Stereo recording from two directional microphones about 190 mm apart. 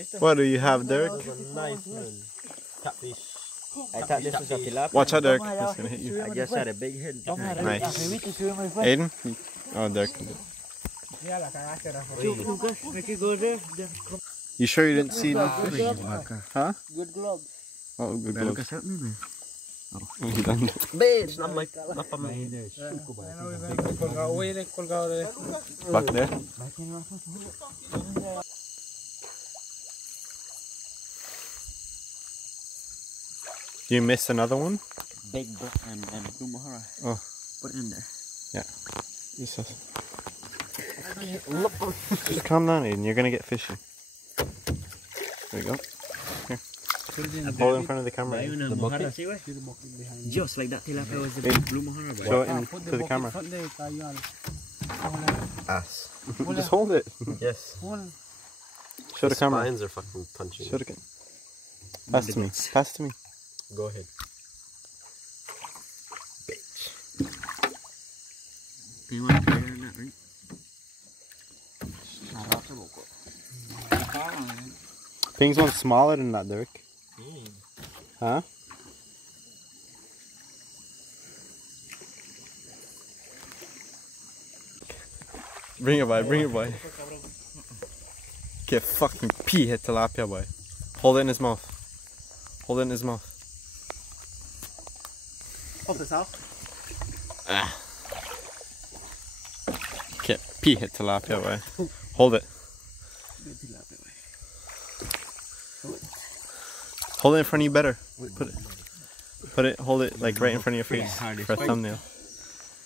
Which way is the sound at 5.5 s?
10° left (ahead or behind).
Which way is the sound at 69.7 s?
15° left (ahead or behind).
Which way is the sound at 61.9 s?
20° right (ahead or behind).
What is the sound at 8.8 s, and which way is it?
Cricket, 5° right (ahead or behind).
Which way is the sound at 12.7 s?
45° right (ahead or behind).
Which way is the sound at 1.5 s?
20° left (ahead or behind).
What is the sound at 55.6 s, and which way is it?
Speech, 10° right (ahead or behind).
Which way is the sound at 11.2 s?
50° left (ahead or behind).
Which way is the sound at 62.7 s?
20° right (ahead or behind).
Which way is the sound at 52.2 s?
10° right (ahead or behind).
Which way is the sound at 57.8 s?
5° left (ahead or behind).